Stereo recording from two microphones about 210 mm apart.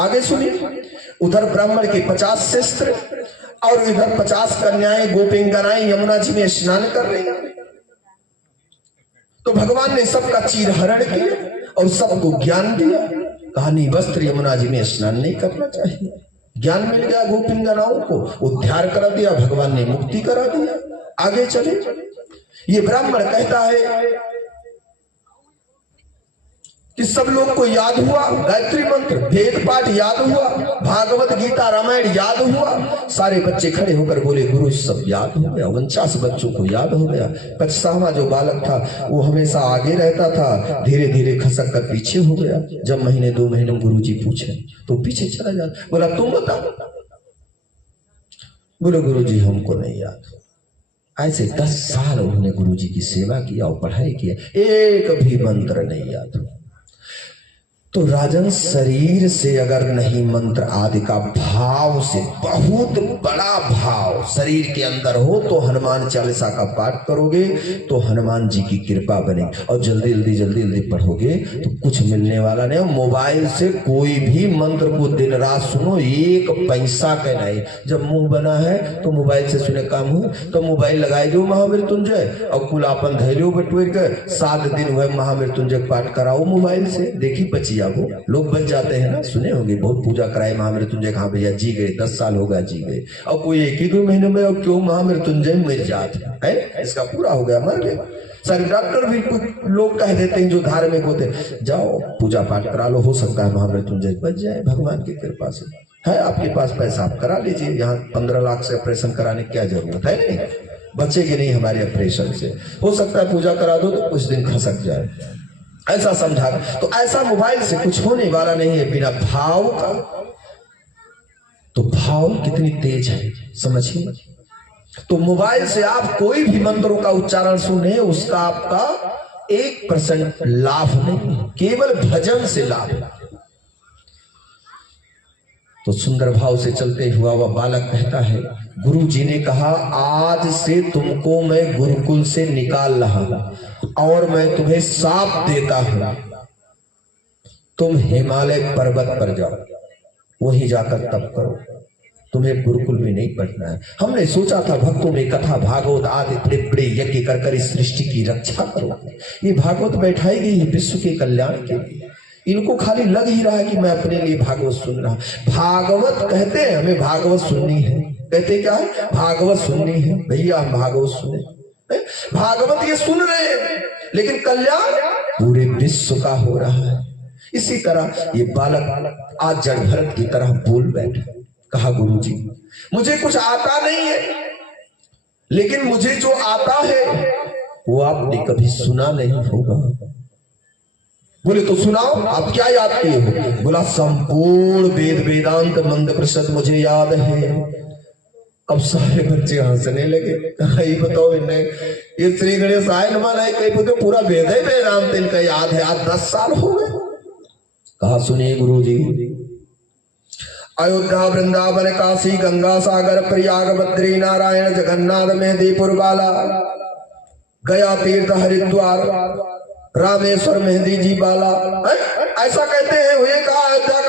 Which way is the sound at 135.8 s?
40° right (ahead or behind).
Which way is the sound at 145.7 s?
40° right (ahead or behind).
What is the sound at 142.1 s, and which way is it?
A man's voice, 40° right (ahead or behind).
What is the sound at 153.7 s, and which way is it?
A man's voice, 35° right (ahead or behind).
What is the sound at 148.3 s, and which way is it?
A man's voice, 35° right (ahead or behind).